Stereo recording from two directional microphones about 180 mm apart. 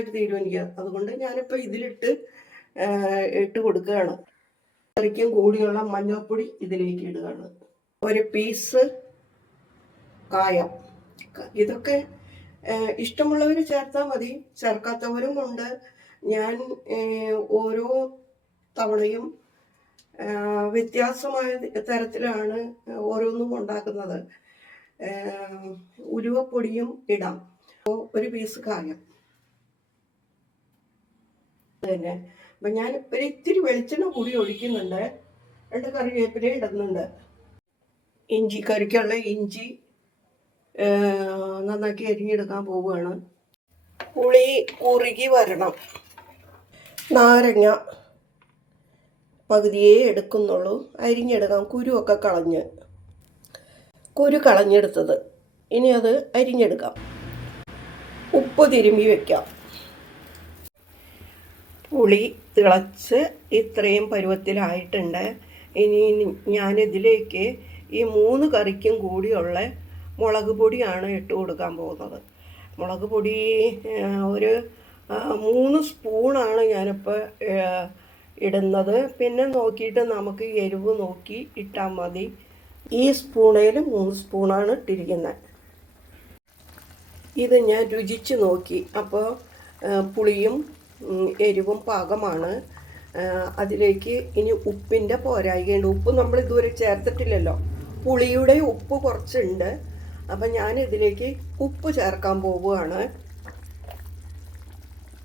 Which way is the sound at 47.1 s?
30° right (ahead or behind).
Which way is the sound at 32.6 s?
15° left (ahead or behind).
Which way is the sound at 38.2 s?
Centre (ahead or behind).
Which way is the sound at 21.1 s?
15° left (ahead or behind).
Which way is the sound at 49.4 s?
35° right (ahead or behind).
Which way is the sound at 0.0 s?
10° left (ahead or behind).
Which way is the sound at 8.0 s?
10° left (ahead or behind).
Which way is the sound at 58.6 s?
30° right (ahead or behind).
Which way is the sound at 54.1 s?
25° right (ahead or behind).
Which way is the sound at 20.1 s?
15° left (ahead or behind).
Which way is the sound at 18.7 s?
20° left (ahead or behind).